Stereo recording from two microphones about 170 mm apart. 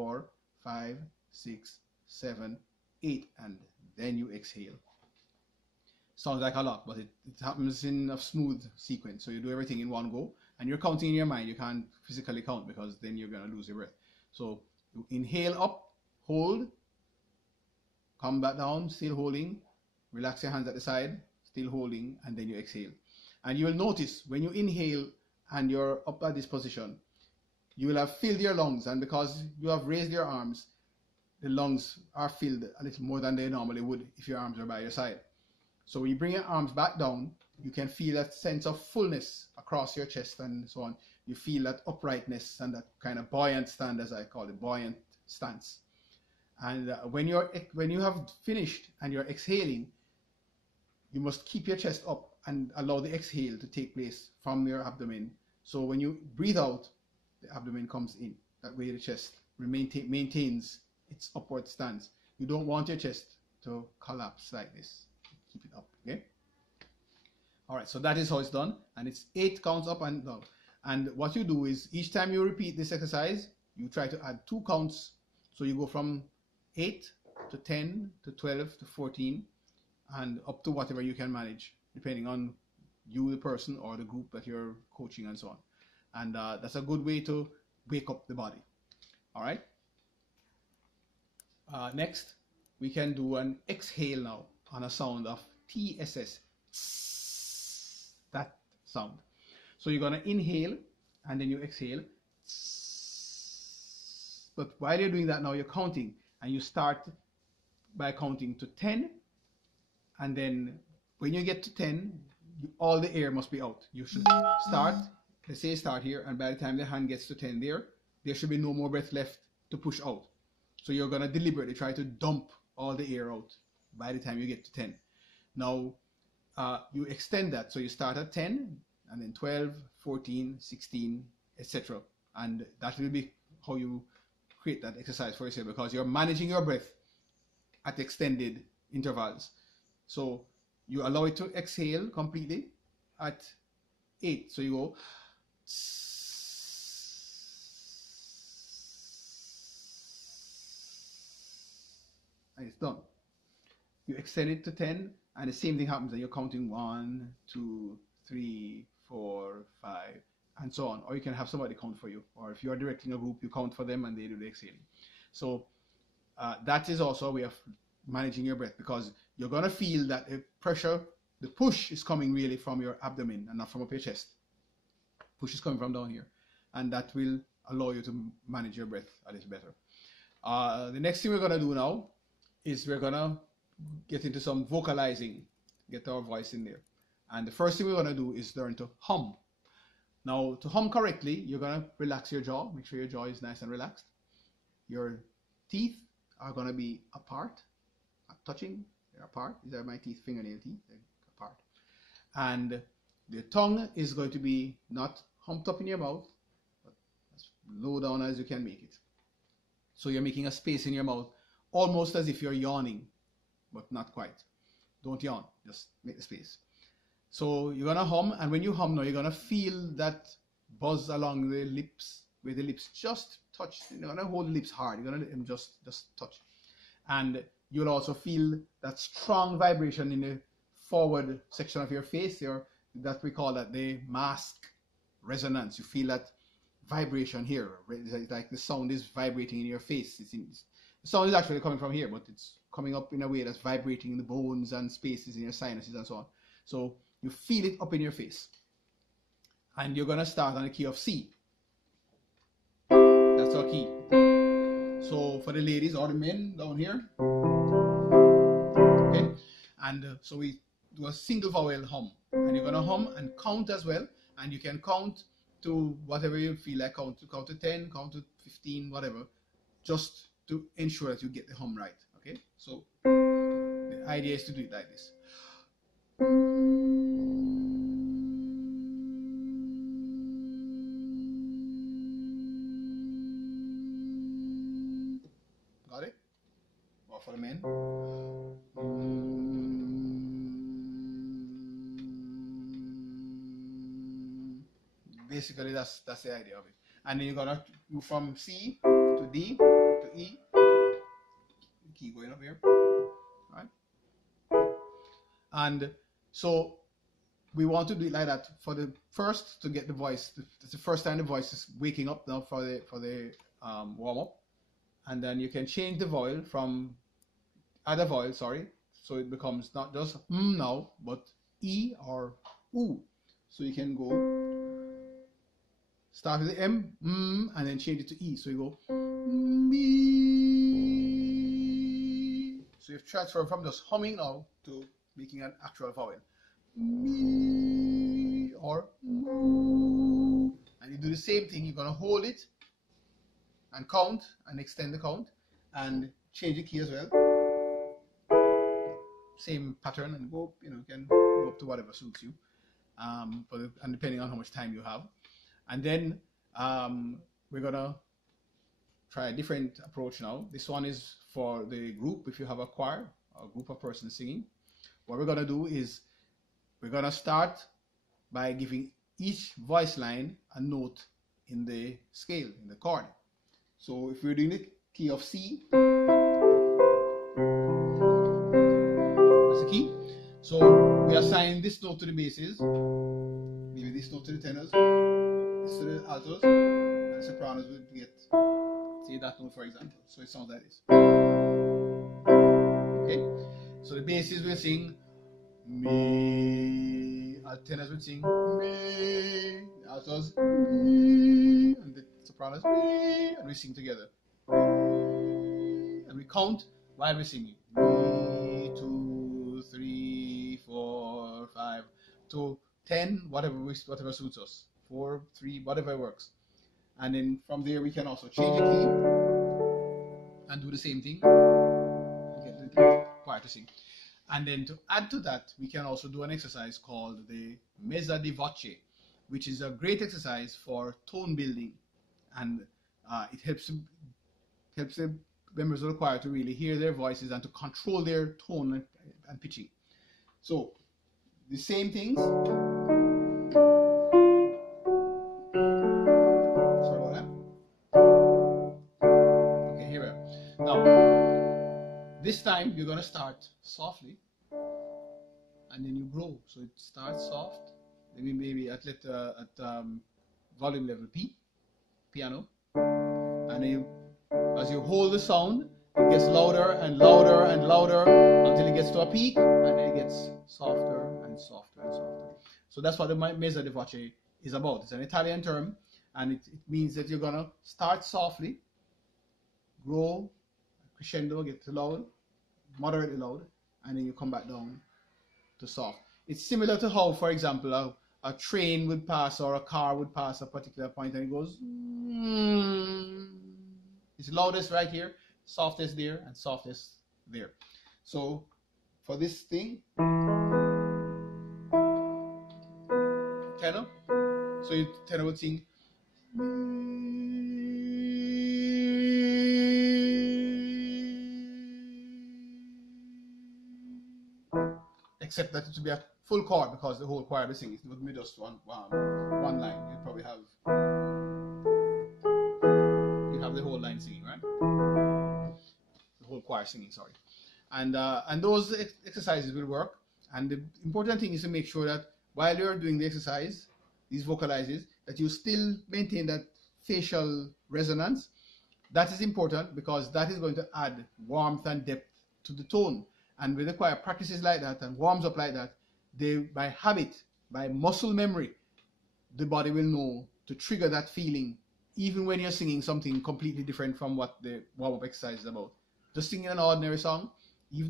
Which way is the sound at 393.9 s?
15° right (ahead or behind).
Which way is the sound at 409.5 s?
15° right (ahead or behind).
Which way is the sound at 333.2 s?
5° right (ahead or behind).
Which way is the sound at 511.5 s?
10° right (ahead or behind).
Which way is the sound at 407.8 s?
20° left (ahead or behind).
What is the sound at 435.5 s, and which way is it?
Speech, 10° right (ahead or behind).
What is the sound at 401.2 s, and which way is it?
Music, 5° right (ahead or behind).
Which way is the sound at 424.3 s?
20° right (ahead or behind).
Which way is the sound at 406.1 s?
10° right (ahead or behind).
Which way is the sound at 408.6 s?
15° left (ahead or behind).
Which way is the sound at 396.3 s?
15° right (ahead or behind).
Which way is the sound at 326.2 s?
10° right (ahead or behind).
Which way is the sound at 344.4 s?
10° right (ahead or behind).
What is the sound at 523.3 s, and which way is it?
Music, 15° right (ahead or behind).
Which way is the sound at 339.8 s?
Centre (ahead or behind).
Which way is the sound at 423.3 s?
20° right (ahead or behind).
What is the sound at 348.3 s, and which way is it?
Keyboard, 55° left (ahead or behind).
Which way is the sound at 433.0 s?
5° right (ahead or behind).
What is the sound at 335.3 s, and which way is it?
Speech, 5° right (ahead or behind).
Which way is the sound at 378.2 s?
5° left (ahead or behind).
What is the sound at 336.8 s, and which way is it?
Music, 5° right (ahead or behind).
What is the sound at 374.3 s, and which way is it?
Speech, centre (ahead or behind).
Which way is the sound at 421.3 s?
65° left (ahead or behind).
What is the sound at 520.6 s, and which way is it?
Piano, 75° left (ahead or behind).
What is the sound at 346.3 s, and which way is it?
Speech, centre (ahead or behind).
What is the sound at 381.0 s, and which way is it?
Speech, 15° right (ahead or behind).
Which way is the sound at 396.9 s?
15° right (ahead or behind).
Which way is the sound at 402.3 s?
15° right (ahead or behind).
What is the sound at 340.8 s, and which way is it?
Speech, 10° right (ahead or behind).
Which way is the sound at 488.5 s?
5° right (ahead or behind).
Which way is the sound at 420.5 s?
15° right (ahead or behind).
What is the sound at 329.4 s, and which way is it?
Music, 10° right (ahead or behind).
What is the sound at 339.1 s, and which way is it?
Speech, 5° right (ahead or behind).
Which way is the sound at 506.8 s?
10° right (ahead or behind).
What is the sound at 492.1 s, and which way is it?
Wail, 10° right (ahead or behind).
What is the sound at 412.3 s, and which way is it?
Speech, 15° right (ahead or behind).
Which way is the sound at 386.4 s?
10° left (ahead or behind).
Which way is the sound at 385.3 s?
10° left (ahead or behind).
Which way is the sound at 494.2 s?
15° right (ahead or behind).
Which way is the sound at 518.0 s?
Centre (ahead or behind).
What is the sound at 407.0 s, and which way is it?
Speech, 15° right (ahead or behind).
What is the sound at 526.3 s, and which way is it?
Speech, 20° right (ahead or behind).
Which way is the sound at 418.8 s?
55° left (ahead or behind).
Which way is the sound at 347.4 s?
5° left (ahead or behind).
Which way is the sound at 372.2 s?
10° right (ahead or behind).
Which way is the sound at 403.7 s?
15° right (ahead or behind).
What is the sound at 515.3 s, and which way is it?
Speech, 15° right (ahead or behind).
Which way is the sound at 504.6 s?
10° right (ahead or behind).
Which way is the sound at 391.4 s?
5° left (ahead or behind).